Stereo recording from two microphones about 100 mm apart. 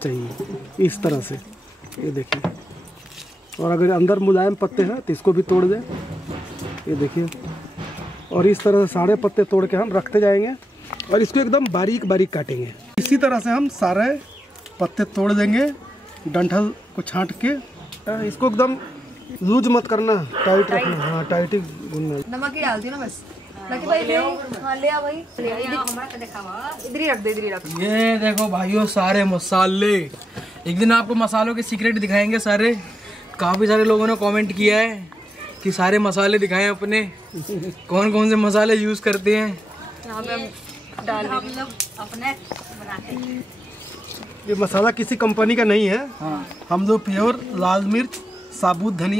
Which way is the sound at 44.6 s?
20° left (ahead or behind).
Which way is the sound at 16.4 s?
10° left (ahead or behind).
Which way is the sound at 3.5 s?
30° left (ahead or behind).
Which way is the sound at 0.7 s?
20° left (ahead or behind).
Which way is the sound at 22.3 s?
25° right (ahead or behind).